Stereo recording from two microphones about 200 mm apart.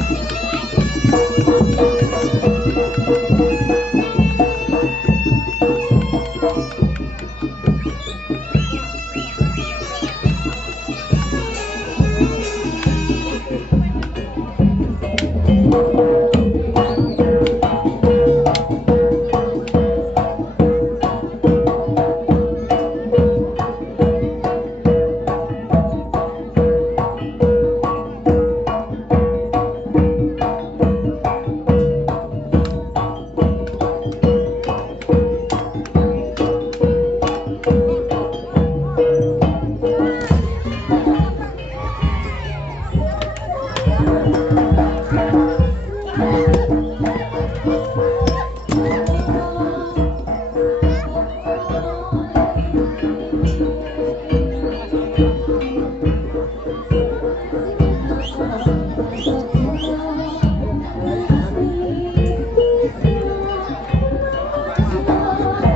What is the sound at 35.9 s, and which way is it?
Music, 40° left (ahead or behind).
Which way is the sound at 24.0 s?
Centre (ahead or behind).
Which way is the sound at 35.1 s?
15° left (ahead or behind).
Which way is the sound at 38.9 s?
Centre (ahead or behind).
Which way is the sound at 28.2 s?
Centre (ahead or behind).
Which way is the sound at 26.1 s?
Centre (ahead or behind).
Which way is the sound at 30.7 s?
Centre (ahead or behind).